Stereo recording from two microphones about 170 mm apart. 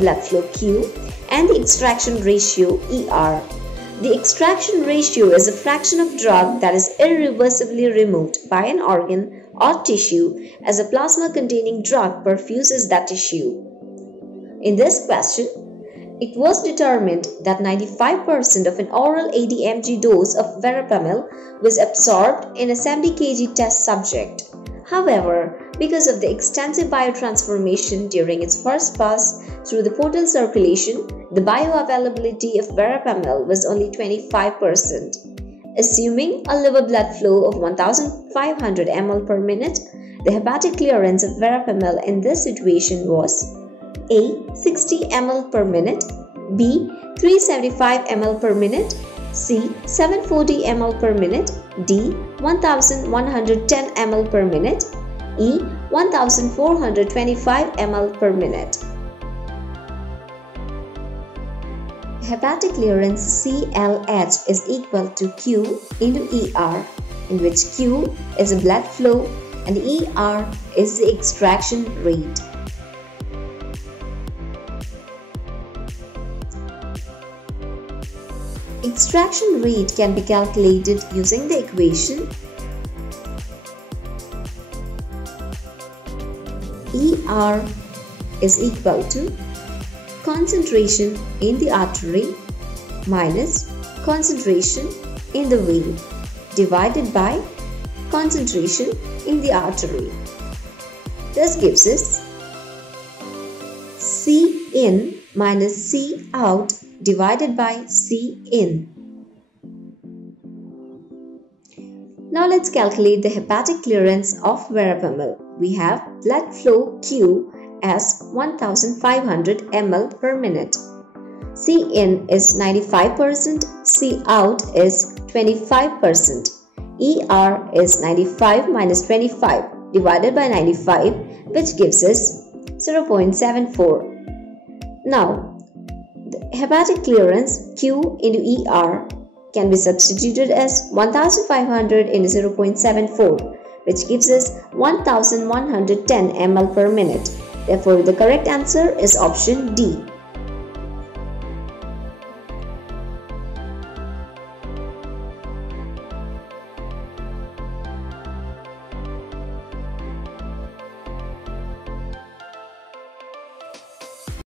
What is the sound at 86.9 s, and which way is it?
Music, 20° right (ahead or behind).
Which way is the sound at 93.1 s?
20° right (ahead or behind).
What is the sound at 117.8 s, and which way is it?
A woman's voice, 20° right (ahead or behind).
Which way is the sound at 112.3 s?
15° right (ahead or behind).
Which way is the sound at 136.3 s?
15° right (ahead or behind).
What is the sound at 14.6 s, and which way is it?
A woman's voice, centre (ahead or behind).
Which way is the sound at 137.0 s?
15° right (ahead or behind).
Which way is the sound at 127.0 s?
15° right (ahead or behind).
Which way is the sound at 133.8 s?
25° right (ahead or behind).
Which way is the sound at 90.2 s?
15° right (ahead or behind).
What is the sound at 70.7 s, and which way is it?
A woman's voice, 15° right (ahead or behind).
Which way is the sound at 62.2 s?
15° right (ahead or behind).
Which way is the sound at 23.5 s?
Centre (ahead or behind).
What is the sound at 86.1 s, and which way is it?
Music, centre (ahead or behind).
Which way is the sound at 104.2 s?
20° right (ahead or behind).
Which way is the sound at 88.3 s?
15° right (ahead or behind).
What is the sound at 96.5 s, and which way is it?
A woman's voice, 20° right (ahead or behind).